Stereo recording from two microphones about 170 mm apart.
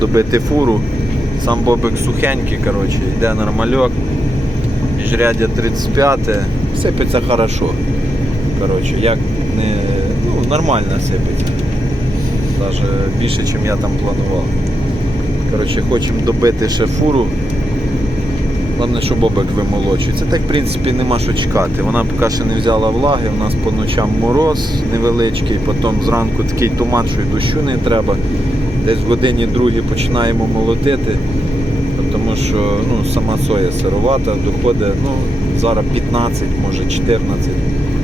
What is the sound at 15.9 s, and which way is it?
Speech, 20° right (ahead or behind).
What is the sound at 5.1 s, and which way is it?
Speech, 15° right (ahead or behind).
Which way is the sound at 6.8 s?
35° right (ahead or behind).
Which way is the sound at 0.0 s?
20° right (ahead or behind).